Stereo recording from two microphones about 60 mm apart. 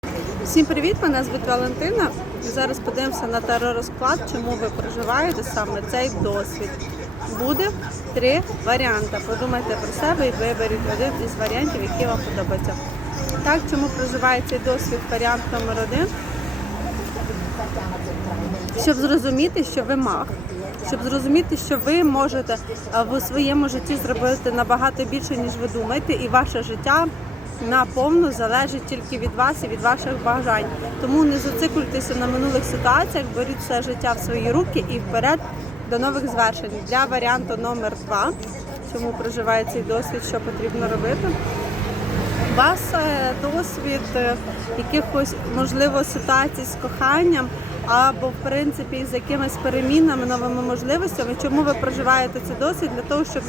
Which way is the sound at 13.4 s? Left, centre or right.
Right.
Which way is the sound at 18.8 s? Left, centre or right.
Right.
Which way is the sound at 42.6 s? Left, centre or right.
Right.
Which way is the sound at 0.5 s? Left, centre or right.
Right.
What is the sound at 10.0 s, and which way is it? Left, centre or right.
Speech, right.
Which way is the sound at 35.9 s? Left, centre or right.
Right.